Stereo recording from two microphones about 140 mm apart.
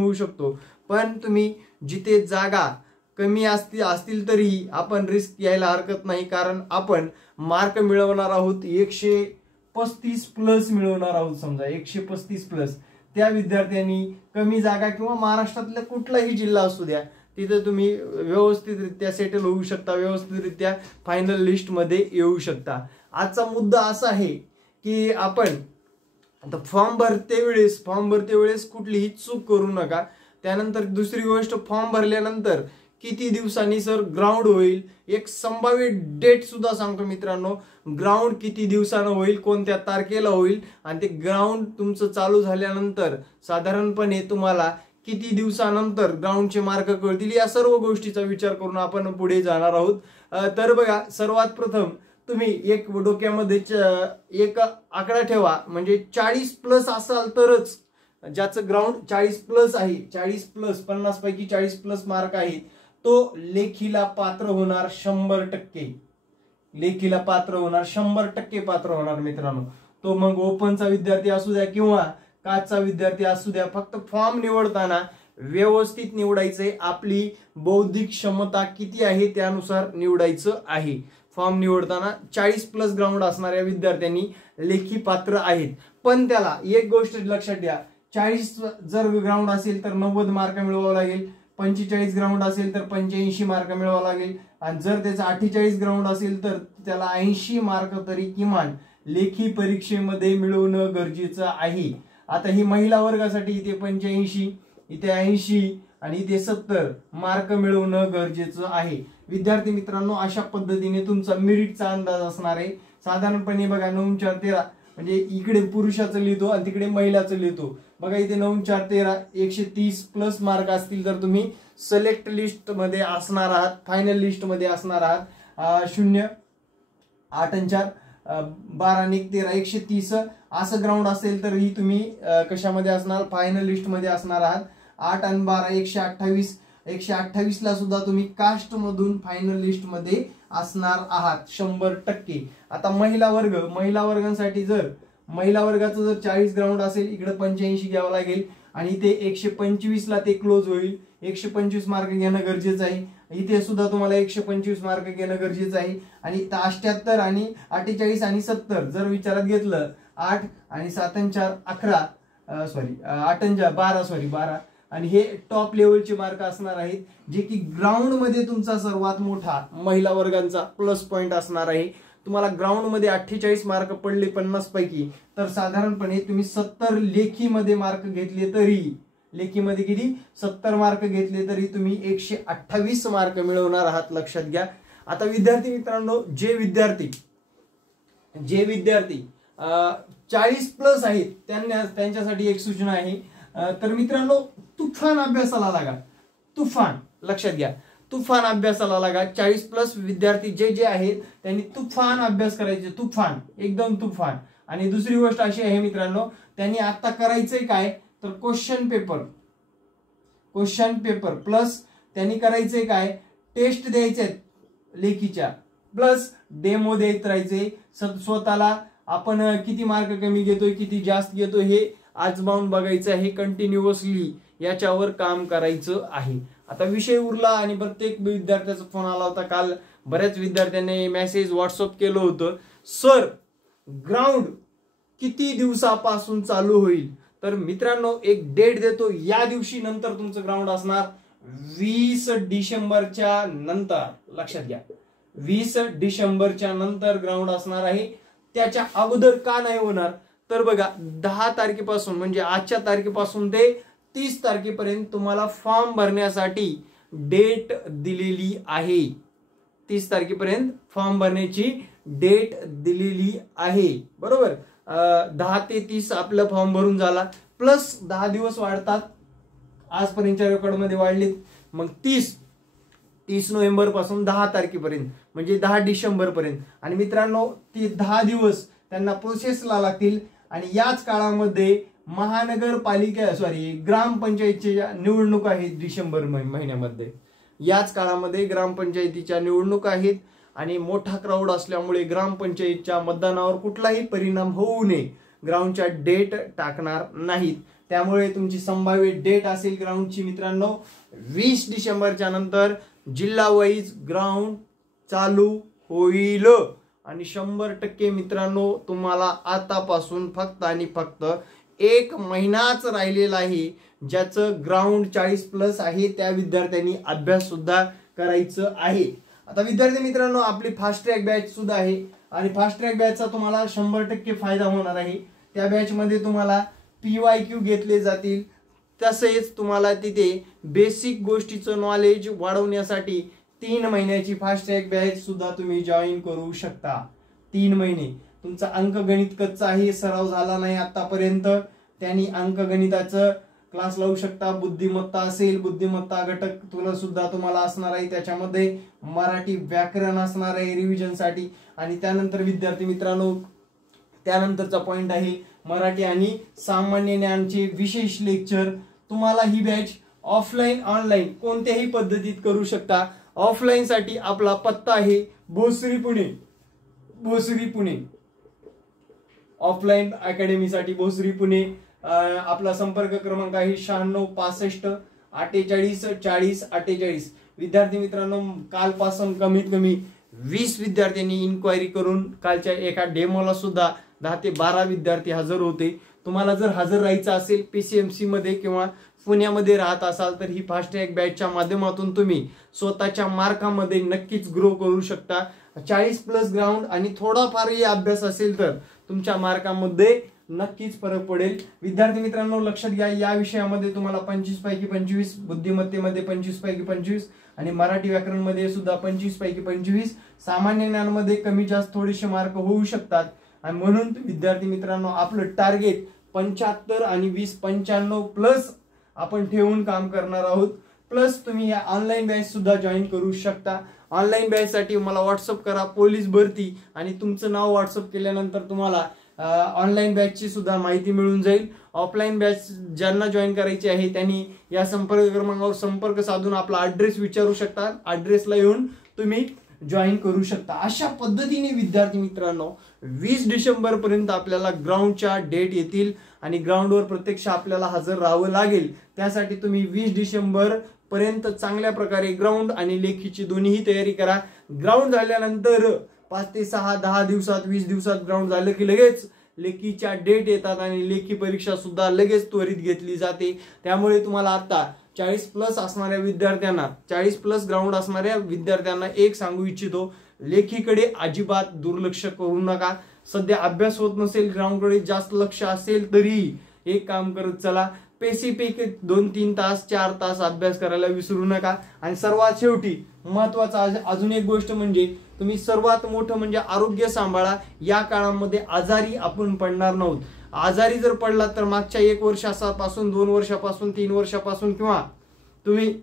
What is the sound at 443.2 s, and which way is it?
Speech, 15° right (ahead or behind).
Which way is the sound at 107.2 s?
10° right (ahead or behind).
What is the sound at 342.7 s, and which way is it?
Speech, 20° right (ahead or behind).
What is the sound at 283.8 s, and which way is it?
A man's voice, centre (ahead or behind).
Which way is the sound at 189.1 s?
40° right (ahead or behind).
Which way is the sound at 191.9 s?
30° right (ahead or behind).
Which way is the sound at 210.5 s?
25° right (ahead or behind).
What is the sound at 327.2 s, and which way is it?
A man's voice, 30° right (ahead or behind).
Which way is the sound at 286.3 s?
30° right (ahead or behind).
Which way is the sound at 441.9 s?
35° right (ahead or behind).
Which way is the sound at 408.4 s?
10° right (ahead or behind).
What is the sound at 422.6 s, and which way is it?
A man's voice, 40° right (ahead or behind).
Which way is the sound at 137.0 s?
25° right (ahead or behind).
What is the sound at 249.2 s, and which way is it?
A man's voice, 30° right (ahead or behind).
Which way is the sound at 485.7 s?
20° right (ahead or behind).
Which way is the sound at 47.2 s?
Centre (ahead or behind).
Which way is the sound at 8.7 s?
20° right (ahead or behind).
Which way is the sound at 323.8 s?
30° right (ahead or behind).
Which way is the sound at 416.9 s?
55° right (ahead or behind).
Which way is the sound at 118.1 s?
25° right (ahead or behind).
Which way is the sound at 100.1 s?
15° right (ahead or behind).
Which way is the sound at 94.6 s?
20° right (ahead or behind).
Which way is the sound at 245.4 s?
50° right (ahead or behind).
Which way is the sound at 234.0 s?
15° right (ahead or behind).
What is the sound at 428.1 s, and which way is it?
Speech, 35° right (ahead or behind).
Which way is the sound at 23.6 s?
25° right (ahead or behind).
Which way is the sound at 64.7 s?
20° right (ahead or behind).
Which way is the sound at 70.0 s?
5° right (ahead or behind).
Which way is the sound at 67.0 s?
20° right (ahead or behind).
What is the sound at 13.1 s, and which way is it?
Speech, 10° right (ahead or behind).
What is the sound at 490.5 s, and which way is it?
A man's voice, centre (ahead or behind).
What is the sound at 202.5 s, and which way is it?
Speech, 5° right (ahead or behind).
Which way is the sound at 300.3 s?
45° right (ahead or behind).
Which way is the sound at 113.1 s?
20° right (ahead or behind).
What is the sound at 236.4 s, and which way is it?
Speech, 15° right (ahead or behind).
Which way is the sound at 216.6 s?
20° right (ahead or behind).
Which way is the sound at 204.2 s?
10° right (ahead or behind).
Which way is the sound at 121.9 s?
20° right (ahead or behind).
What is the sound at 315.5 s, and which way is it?
A man's voice, 30° right (ahead or behind).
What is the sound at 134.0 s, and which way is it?
Speech, 20° right (ahead or behind).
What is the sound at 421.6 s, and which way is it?
A man's voice, 20° right (ahead or behind).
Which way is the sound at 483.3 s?
30° right (ahead or behind).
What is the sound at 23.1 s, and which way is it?
Speech, 20° right (ahead or behind).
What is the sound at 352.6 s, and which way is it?
Speech, 35° right (ahead or behind).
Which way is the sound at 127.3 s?
25° right (ahead or behind).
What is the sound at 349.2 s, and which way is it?
Speech, 30° right (ahead or behind).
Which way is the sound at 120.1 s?
35° right (ahead or behind).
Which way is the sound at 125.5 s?
25° right (ahead or behind).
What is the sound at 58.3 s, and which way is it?
Speech, centre (ahead or behind).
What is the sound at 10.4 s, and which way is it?
Speech, 10° right (ahead or behind).